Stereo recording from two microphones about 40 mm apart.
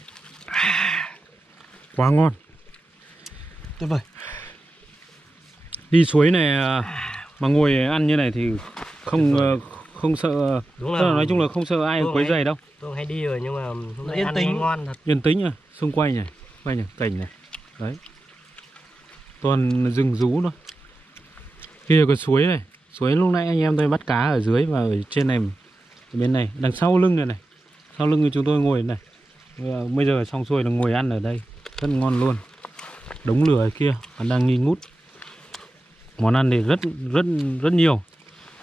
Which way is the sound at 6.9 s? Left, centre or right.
Centre.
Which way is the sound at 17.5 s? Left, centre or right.
Left.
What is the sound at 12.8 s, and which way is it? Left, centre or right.
Speech, left.